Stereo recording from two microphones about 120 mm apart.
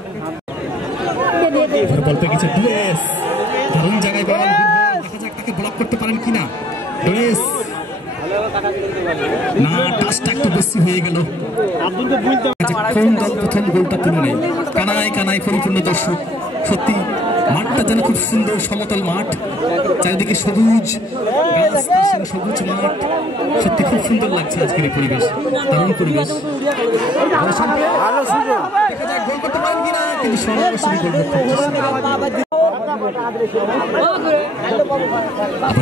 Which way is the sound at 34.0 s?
60° right (ahead or behind).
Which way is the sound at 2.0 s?
40° left (ahead or behind).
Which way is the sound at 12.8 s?
20° left (ahead or behind).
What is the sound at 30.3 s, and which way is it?
Speech, 30° left (ahead or behind).